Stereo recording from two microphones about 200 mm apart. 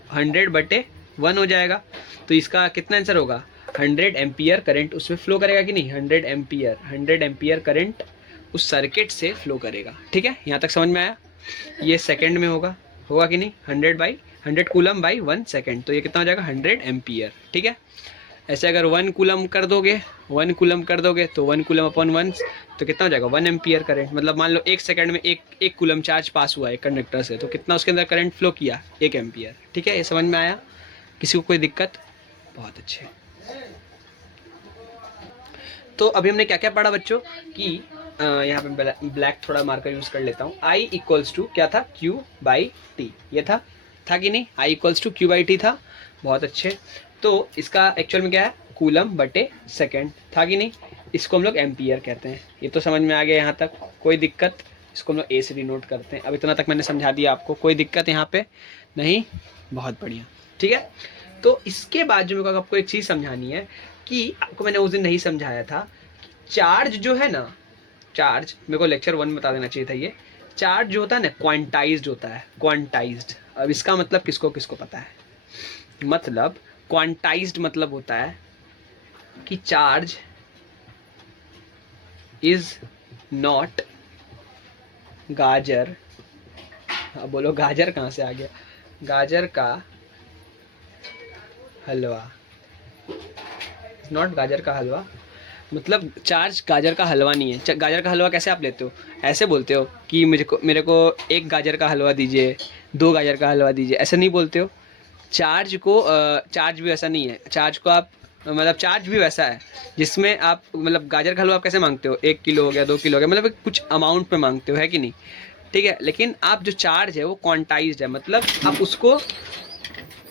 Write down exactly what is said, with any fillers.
Hundred बटे one हो जाएगा। तो इसका कितना आंसर होगा, हंड्रेड एम्पियर करंट उसमें फ्लो करेगा कि नहीं, hundred ampere hundred ampere current उस सर्किट से फ्लो करेगा। ठीक है, यहाँ तक समझ में आया। ये सेकंड में होगा होगा कि नहीं, hundred by hundred coulomb by one second, तो ये कितना हो जाएगा, हंड्रेड एम्पियर। ठीक है, ऐसे अगर वन कूलम कर दोगे वन कूलम कर दोगे तो वन कूलम अपॉन वन तो कितना हो जाएगा, वन एम्पियर करंट। मतलब मान लो एक सेकंड में एक एक कूलम चार्ज पास हुआ है कंडक्टर से, तो कितना उसके अंदर करंट फ्लो किया, एक एम्पियर। ठीक है, ये समझ में आया, किसी को कोई दिक्कत? बहुत अच्छे। तो अभी हमने क्या क्या पढ़ा बच्चों कि यहाँ पे ब्लैक थोड़ा मार्कर यूज कर लेता हूँ। आई इक्वल्स टू क्या था, Q बाई टी, ये था था कि नहीं, I equals to Q by T था। बहुत अच्छे। तो इसका एक्चुअल में क्या है, कूलम बटे सेकेंड था कि नहीं, इसको हम लोग एम्पियर कहते हैं। ये तो समझ में आ गया यहाँ तक, कोई दिक्कत? इसको हम लोग ए से डिनोट करते हैं। अब इतना तक मैंने समझा दिया आपको, कोई दिक्कत यहाँ पे नहीं? बहुत बढ़िया। ठीक है, तो इसके बाद जो मेरे को आपको एक चीज़ समझानी है कि आपको मैंने उस दिन नहीं समझाया था, चार्ज जो है ना, चार्ज मेरे को लेक्चर वन बता देना चाहिए था। ये चार्ज जो होता है ना, क्वांटाइज्ड होता है, क्वांटाइज्ड। अब इसका मतलब किसको किसको पता है? मतलब क्वांटाइज्ड मतलब होता है कि चार्ज इज नॉट गाजर, हाँ बोलो गाजर कहाँ से आ गया, गाजर का हलवा, नॉट गाजर का हलवा। मतलब चार्ज गाजर का हलवा नहीं है। गाजर का हलवा कैसे आप लेते हो, ऐसे बोलते हो कि मुझे को मेरे को एक गाजर का हलवा दीजिए, दो गाजर का हलवा दीजिए, ऐसा नहीं बोलते हो। चार्ज को चार्ज भी वैसा नहीं है। चार्ज को आप मतलब चार्ज भी वैसा है जिसमें आप मतलब गाजर का हलवा आप कैसे मांगते हो, एक किलो हो गया, दो किलो हो गया, मतलब कुछ अमाउंट में मांगते हो, है कि नहीं? ठीक है, लेकिन आप जो चार्ज है वो क्वांटाइज्ड है, मतलब आप उसको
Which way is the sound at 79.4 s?
60° left (ahead or behind).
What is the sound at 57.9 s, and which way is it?
Speech, 55° left (ahead or behind).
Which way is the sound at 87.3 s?
55° left (ahead or behind).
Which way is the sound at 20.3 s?
55° left (ahead or behind).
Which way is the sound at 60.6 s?
60° left (ahead or behind).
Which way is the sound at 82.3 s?
60° left (ahead or behind).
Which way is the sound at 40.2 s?
55° left (ahead or behind).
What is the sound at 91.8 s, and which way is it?
Speech, 60° left (ahead or behind).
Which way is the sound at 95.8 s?
50° left (ahead or behind).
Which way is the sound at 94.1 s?
60° left (ahead or behind).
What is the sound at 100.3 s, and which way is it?
Speech, 50° left (ahead or behind).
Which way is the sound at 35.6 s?
45° left (ahead or behind).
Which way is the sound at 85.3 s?
55° left (ahead or behind).